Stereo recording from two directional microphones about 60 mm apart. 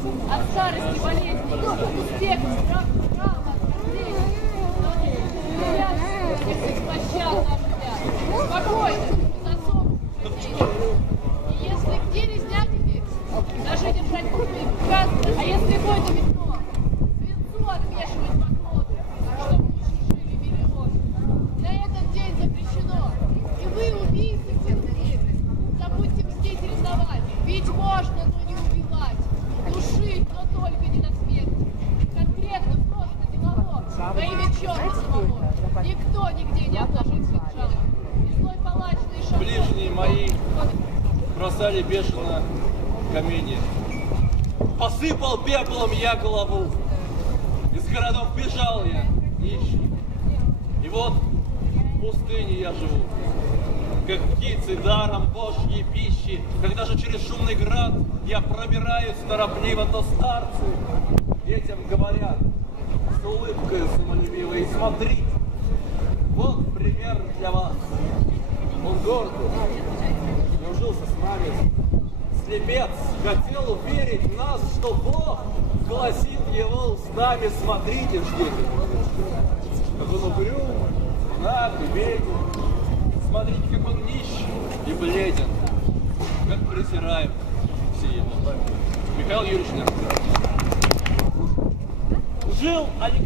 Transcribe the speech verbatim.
От старости, болезни, успеха, травм, оскорблений. Беспощадно обвинять. Спокойно, без отцов. И если где не снять, даже держать купи, а если какое-то вино, венцу отмешивать поклоны, чтобы лучше жили миллионы. На этот день запрещено. И вы, убийцы, терпите. Забудьте мстить и ревновать. Бить можно, но не убивать. Душить, но только не на смерть. Конкретно, просто делово. Во имя черта самого. Никто нигде не обнажит кинжал. И злой палач на шагу. Ближние мои бросали бешено камни. Посыпал пеплом я голову. Из городов бежал я, нищий. И вот в пустыне я живу. Как птицы даром божьей пищи, когда же через шумный град я пробираюсь торопливо, то старцы детям говорят с улыбкой самолюбивой: смотрите, вот пример для вас. Он гордый, дружился с нами, слепец, хотел верить в нас, что Бог гласит его устами: смотрите, ждите. Как он угрюм, наг и беден. Смотрите, как он нищ и бледен, как презираем все его. Михаил Юрьевич Неркин. Жил Алексей.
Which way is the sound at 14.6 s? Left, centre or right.
Left.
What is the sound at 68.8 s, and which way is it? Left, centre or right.
Speech, left.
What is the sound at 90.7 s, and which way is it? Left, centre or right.
Clip-clop, left.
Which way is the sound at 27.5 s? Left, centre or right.
Centre.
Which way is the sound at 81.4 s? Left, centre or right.
Left.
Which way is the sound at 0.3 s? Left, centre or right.
Right.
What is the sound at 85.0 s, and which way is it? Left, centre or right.
Speech, centre.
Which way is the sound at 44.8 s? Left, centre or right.
Centre.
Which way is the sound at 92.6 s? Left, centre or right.
Right.